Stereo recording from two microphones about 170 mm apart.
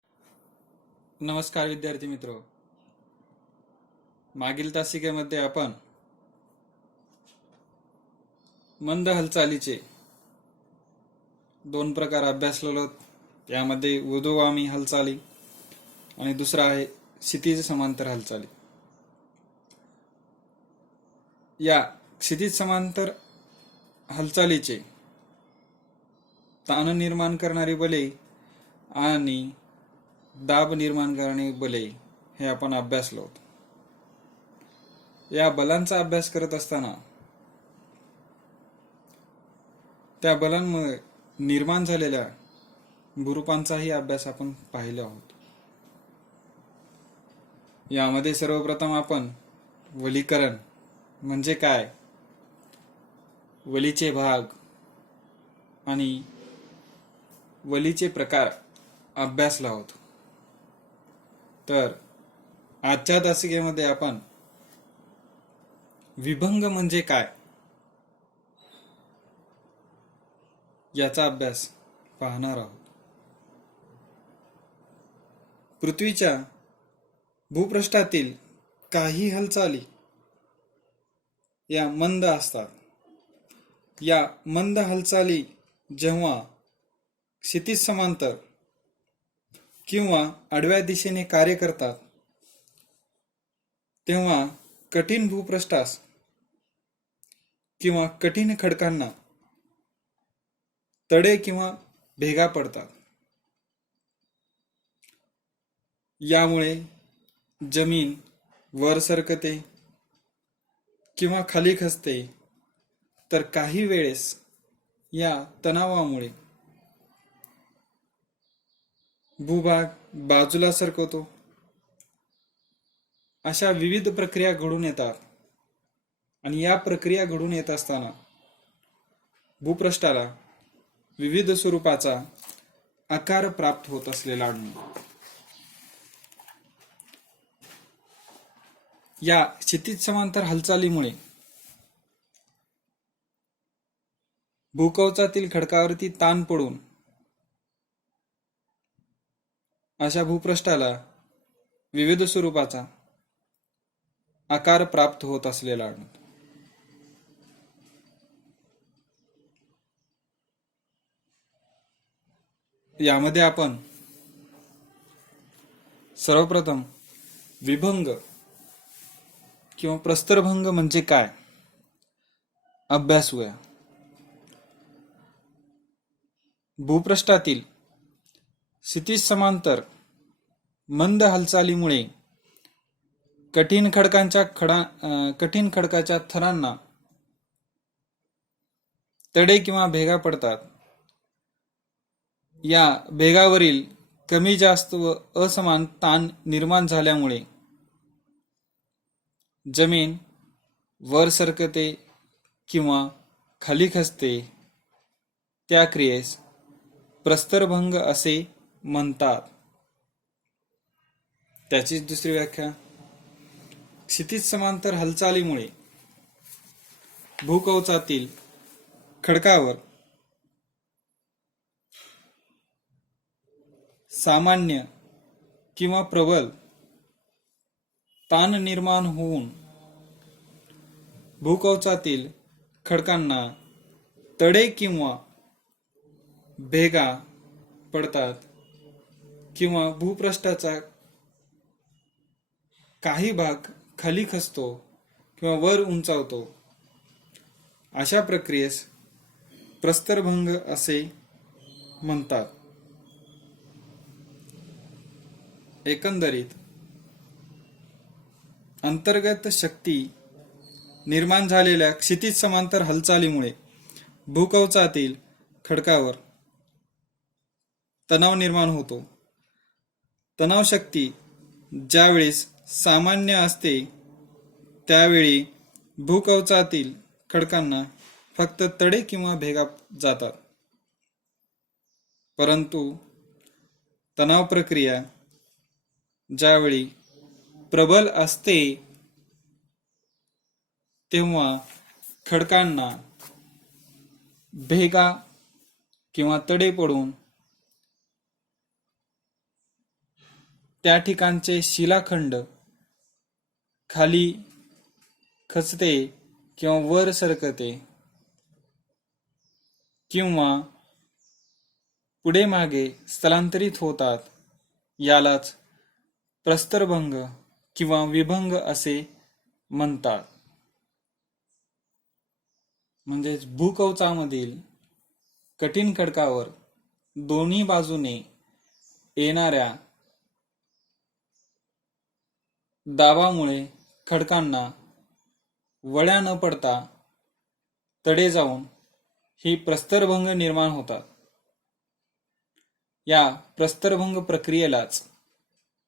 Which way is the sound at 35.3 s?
40° left (ahead or behind).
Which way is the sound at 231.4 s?
35° left (ahead or behind).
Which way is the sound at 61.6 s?
40° left (ahead or behind).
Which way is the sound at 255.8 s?
45° left (ahead or behind).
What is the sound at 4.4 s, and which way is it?
Speech, 40° left (ahead or behind).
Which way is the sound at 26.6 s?
40° left (ahead or behind).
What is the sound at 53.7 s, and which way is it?
Speech, 40° left (ahead or behind).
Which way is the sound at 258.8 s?
50° left (ahead or behind).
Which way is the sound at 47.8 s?
40° left (ahead or behind).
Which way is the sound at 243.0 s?
45° left (ahead or behind).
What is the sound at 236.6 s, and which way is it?
Speech, 45° left (ahead or behind).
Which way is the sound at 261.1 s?
50° left (ahead or behind).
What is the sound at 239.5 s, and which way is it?
Speech, 45° left (ahead or behind).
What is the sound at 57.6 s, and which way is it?
Speech, 35° left (ahead or behind).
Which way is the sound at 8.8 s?
35° left (ahead or behind).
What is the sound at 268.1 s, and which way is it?
Speech, 50° left (ahead or behind).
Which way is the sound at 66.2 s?
40° left (ahead or behind).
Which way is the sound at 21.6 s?
40° left (ahead or behind).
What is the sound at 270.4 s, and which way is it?
Speech, 50° left (ahead or behind).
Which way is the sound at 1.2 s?
35° left (ahead or behind).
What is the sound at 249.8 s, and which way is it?
Speech, 50° left (ahead or behind).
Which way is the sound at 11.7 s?
40° left (ahead or behind).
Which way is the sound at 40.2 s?
40° left (ahead or behind).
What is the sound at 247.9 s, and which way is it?
Speech, 45° left (ahead or behind).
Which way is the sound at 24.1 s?
40° left (ahead or behind).